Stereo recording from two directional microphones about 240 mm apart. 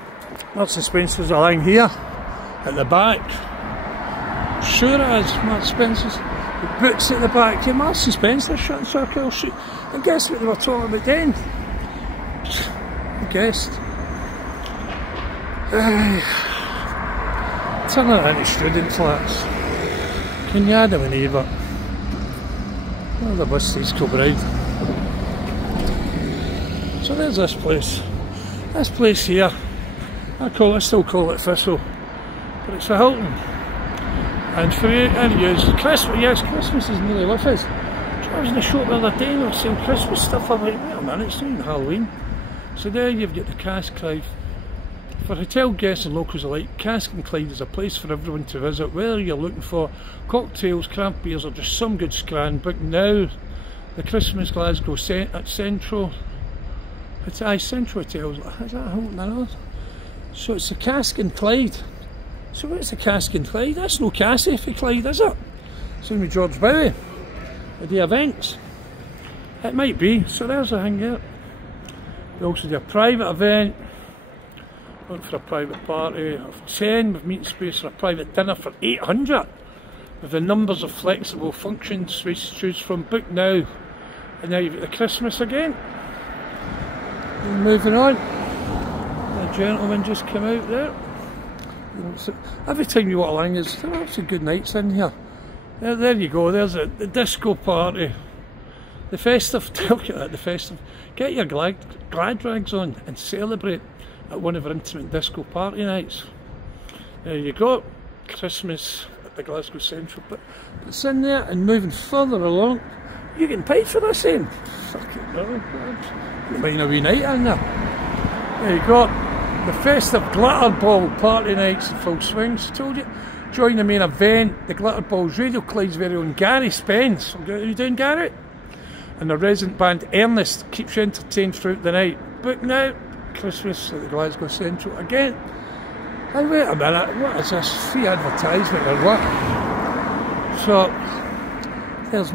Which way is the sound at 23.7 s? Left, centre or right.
Centre.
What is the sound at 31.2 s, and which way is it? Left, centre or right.
Speech, centre.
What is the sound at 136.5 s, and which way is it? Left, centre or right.
Speech, centre.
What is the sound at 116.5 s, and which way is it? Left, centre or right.
Speech, centre.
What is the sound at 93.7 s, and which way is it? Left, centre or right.
Speech, right.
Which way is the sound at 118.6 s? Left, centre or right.
Centre.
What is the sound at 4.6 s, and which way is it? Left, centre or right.
Speech, right.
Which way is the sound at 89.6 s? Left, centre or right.
Centre.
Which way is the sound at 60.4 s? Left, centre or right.
Right.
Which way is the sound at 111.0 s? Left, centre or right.
Centre.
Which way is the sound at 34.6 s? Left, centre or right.
Centre.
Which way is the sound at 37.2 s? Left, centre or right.
Centre.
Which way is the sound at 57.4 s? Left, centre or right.
Centre.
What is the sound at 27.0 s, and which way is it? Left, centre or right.
Speech, right.